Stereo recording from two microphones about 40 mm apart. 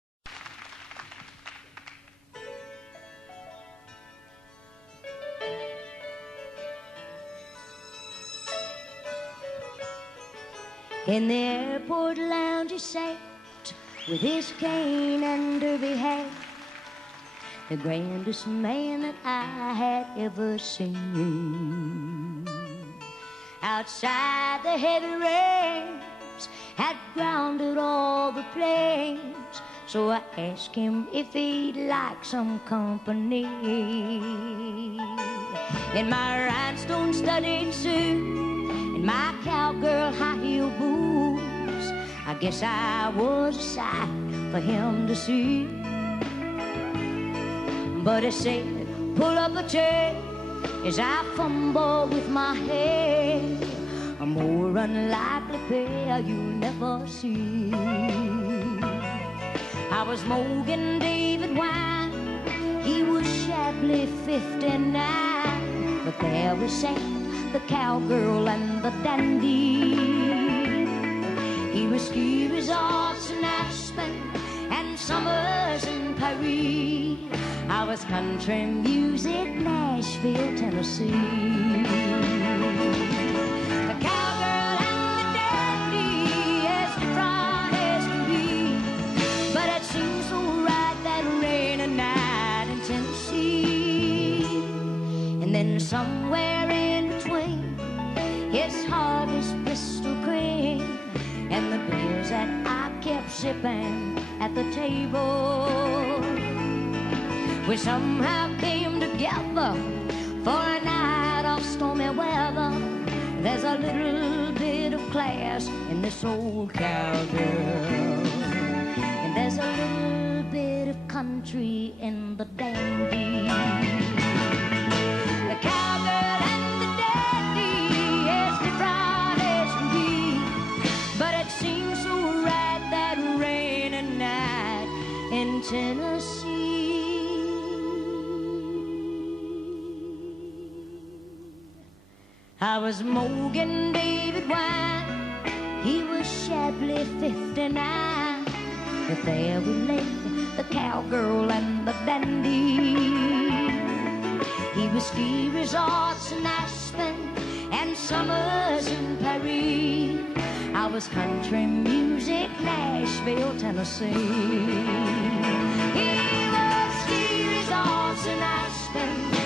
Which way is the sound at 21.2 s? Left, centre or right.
Centre.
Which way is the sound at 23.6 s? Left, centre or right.
Centre.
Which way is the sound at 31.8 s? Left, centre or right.
Centre.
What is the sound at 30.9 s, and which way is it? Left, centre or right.
Music, centre.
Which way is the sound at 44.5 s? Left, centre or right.
Centre.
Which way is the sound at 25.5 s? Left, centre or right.
Left.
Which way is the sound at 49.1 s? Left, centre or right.
Centre.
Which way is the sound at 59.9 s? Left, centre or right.
Left.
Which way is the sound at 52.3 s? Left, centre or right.
Centre.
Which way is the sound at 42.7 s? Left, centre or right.
Centre.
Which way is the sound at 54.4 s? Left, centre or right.
Centre.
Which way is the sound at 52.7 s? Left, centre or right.
Centre.